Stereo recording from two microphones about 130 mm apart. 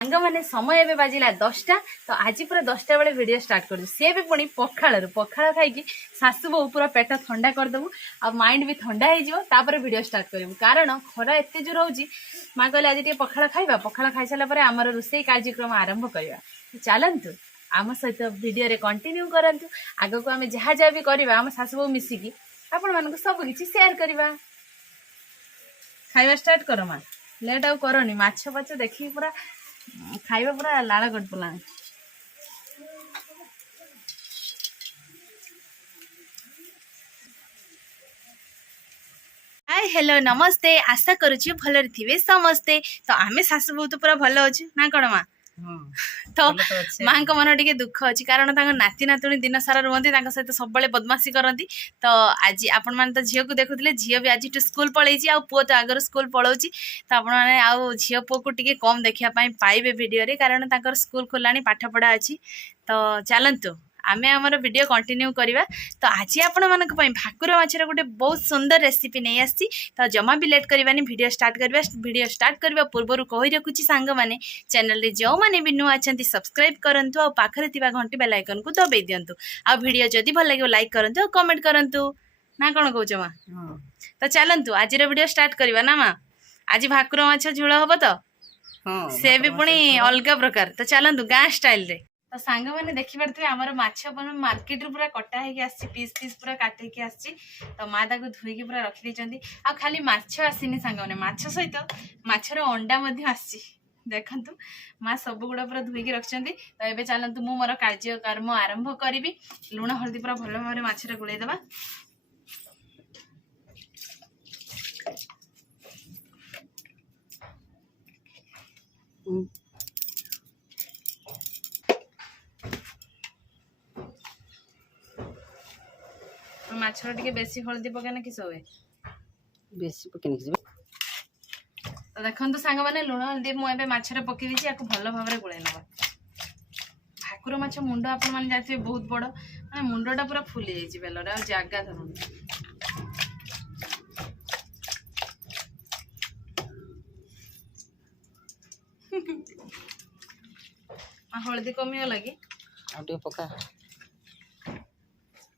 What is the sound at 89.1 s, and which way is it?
A woman's voice, centre (ahead or behind).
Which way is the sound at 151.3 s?
Centre (ahead or behind).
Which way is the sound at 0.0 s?
15° left (ahead or behind).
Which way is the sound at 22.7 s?
30° left (ahead or behind).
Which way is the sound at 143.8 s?
Centre (ahead or behind).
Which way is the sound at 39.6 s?
Centre (ahead or behind).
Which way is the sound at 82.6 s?
15° right (ahead or behind).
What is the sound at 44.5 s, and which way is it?
Speech, 5° left (ahead or behind).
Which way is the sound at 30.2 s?
15° left (ahead or behind).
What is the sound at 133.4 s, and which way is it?
Speech, centre (ahead or behind).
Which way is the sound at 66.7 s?
Centre (ahead or behind).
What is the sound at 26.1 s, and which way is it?
A woman's voice, 35° left (ahead or behind).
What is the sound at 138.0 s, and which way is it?
Speech, 10° left (ahead or behind).